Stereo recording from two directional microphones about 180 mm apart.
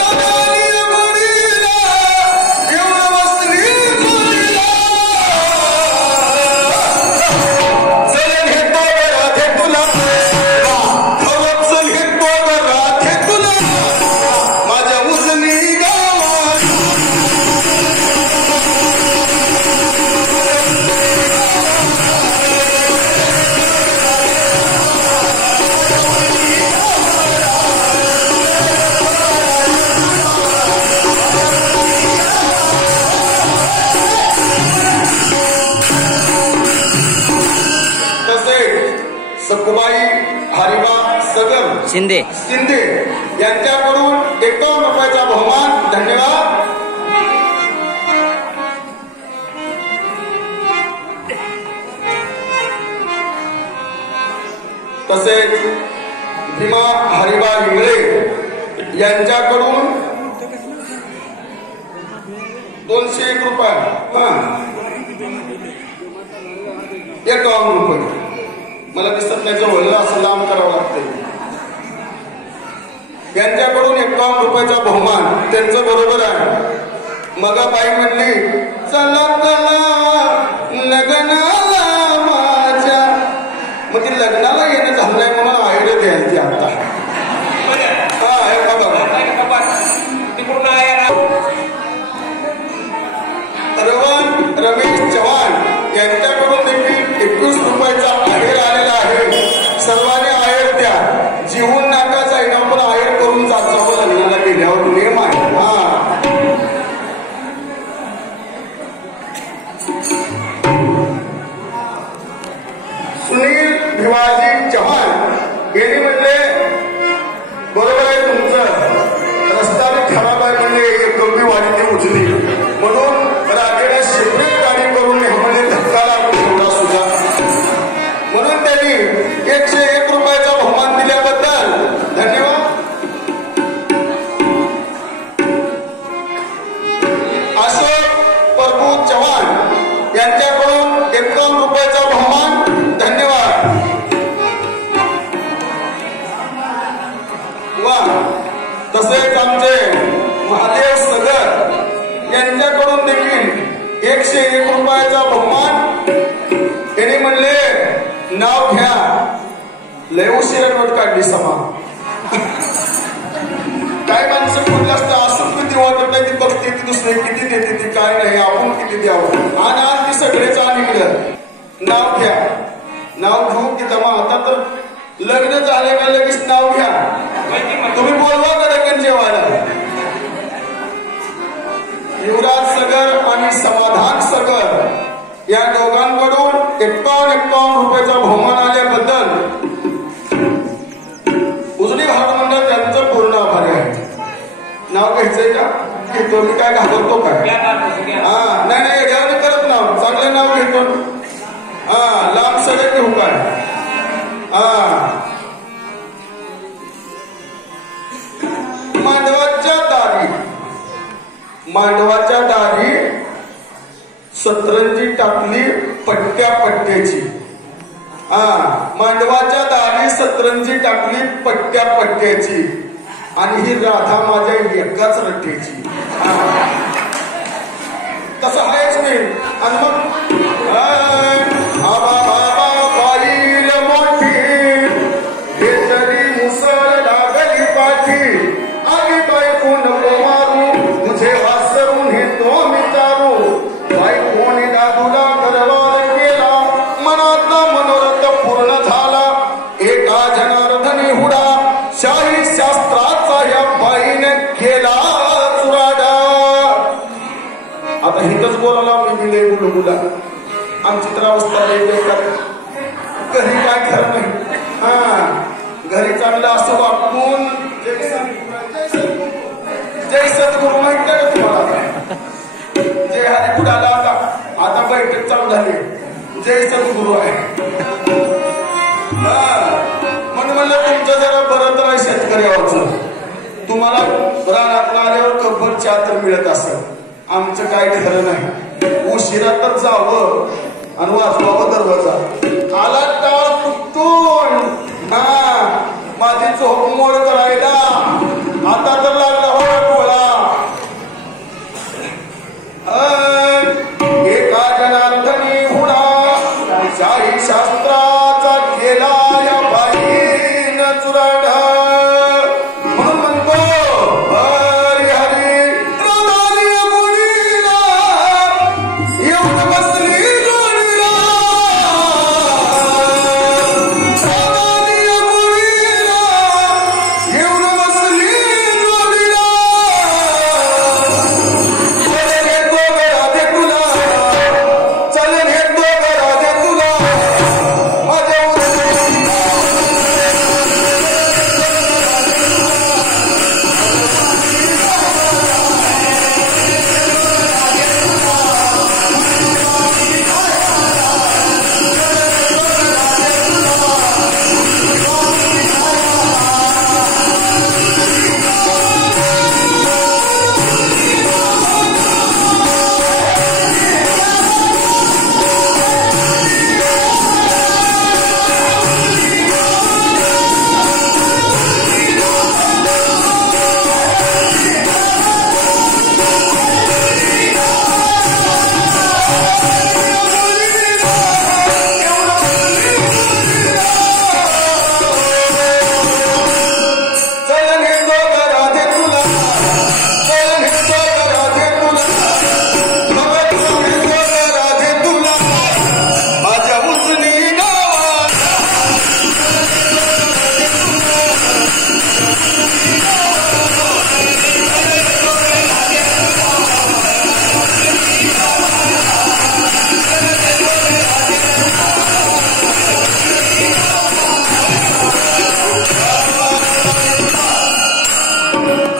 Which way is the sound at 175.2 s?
70° left (ahead or behind).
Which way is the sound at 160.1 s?
70° left (ahead or behind).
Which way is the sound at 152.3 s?
70° left (ahead or behind).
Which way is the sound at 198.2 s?
70° left (ahead or behind).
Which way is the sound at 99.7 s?
70° left (ahead or behind).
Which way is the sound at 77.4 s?
70° left (ahead or behind).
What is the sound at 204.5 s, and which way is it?
Speech, 75° left (ahead or behind).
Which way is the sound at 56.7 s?
70° left (ahead or behind).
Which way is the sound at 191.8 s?
70° left (ahead or behind).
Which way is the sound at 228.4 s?
70° left (ahead or behind).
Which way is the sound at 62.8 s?
75° left (ahead or behind).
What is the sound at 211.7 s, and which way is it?
A man's voice, 70° left (ahead or behind).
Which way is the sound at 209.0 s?
70° left (ahead or behind).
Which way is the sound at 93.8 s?
70° left (ahead or behind).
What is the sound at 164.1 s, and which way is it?
Music, 55° left (ahead or behind).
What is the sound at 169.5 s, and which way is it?
A man's voice, 65° left (ahead or behind).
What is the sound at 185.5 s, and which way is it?
Speech, 70° left (ahead or behind).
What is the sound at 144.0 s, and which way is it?
Tabla, 70° left (ahead or behind).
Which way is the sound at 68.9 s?
75° left (ahead or behind).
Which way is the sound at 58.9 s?
75° left (ahead or behind).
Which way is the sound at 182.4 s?
65° left (ahead or behind).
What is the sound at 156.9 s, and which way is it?
Music, 70° left (ahead or behind).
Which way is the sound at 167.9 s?
65° left (ahead or behind).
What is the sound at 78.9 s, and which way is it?
Music, 70° left (ahead or behind).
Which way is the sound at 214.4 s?
70° left (ahead or behind).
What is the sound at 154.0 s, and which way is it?
Music, 70° left (ahead or behind).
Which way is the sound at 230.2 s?
70° left (ahead or behind).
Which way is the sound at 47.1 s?
75° left (ahead or behind).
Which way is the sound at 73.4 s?
70° left (ahead or behind).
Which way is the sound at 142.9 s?
70° left (ahead or behind).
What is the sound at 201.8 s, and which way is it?
A man's voice, 70° left (ahead or behind).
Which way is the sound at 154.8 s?
70° left (ahead or behind).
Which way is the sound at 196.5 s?
70° left (ahead or behind).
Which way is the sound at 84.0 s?
70° left (ahead or behind).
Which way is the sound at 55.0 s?
70° left (ahead or behind).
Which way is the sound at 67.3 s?
75° left (ahead or behind).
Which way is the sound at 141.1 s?
70° left (ahead or behind).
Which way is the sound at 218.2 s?
70° left (ahead or behind).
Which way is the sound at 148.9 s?
70° left (ahead or behind).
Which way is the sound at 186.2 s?
70° left (ahead or behind).